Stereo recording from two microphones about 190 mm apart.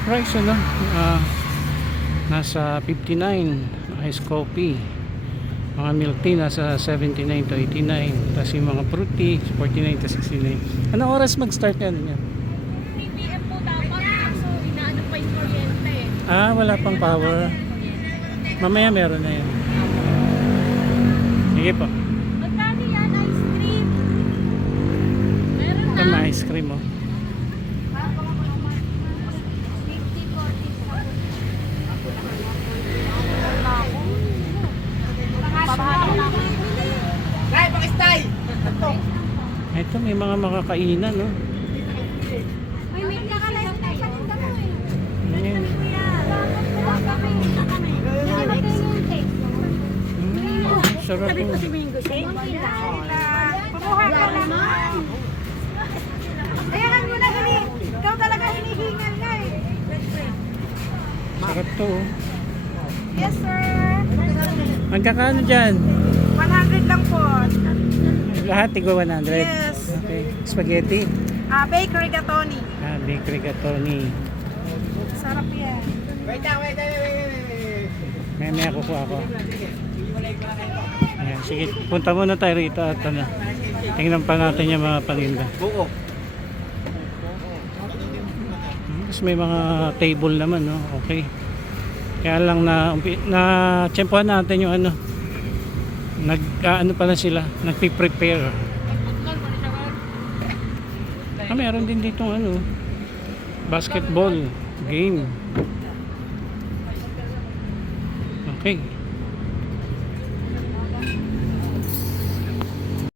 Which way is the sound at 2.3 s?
Centre (ahead or behind).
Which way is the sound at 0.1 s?
10° right (ahead or behind).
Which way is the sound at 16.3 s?
30° right (ahead or behind).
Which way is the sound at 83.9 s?
5° right (ahead or behind).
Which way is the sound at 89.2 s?
10° right (ahead or behind).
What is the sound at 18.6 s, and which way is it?
Speech, 30° right (ahead or behind).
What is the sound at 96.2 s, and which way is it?
Speech, centre (ahead or behind).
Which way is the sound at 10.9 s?
20° right (ahead or behind).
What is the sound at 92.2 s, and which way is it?
Speech, 10° right (ahead or behind).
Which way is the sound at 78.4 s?
5° right (ahead or behind).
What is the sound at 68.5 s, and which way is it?
Speech, 10° right (ahead or behind).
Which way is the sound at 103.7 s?
5° right (ahead or behind).